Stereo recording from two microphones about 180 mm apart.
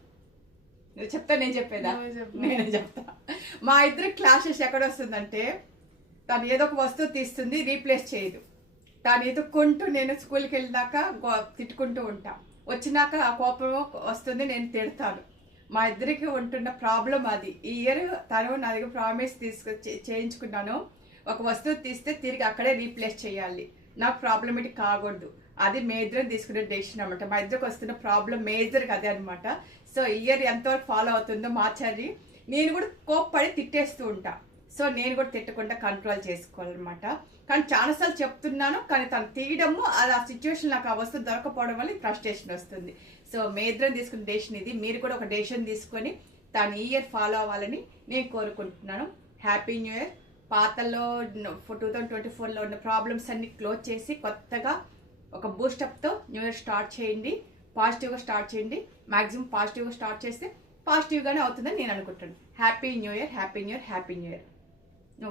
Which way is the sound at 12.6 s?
20° right (ahead or behind).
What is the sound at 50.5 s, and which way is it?
A woman's voice, 20° right (ahead or behind).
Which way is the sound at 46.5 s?
20° right (ahead or behind).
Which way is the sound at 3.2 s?
20° right (ahead or behind).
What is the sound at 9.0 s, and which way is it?
Speech, 20° right (ahead or behind).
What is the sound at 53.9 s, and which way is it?
A woman's voice, 20° right (ahead or behind).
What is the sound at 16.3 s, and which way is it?
Speech, 20° right (ahead or behind).